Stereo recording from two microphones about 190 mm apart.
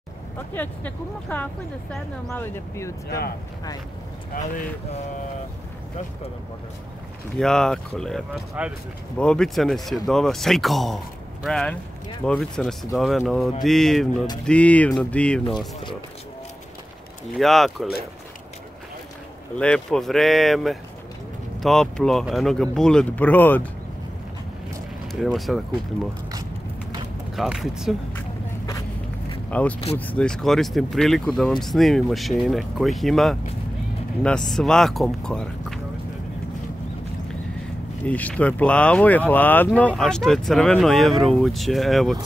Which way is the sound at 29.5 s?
5° left (ahead or behind).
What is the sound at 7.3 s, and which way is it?
Speech, 5° left (ahead or behind).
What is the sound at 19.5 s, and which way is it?
Speech, 5° left (ahead or behind).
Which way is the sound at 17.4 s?
Centre (ahead or behind).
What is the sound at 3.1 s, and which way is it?
Speech, 55° left (ahead or behind).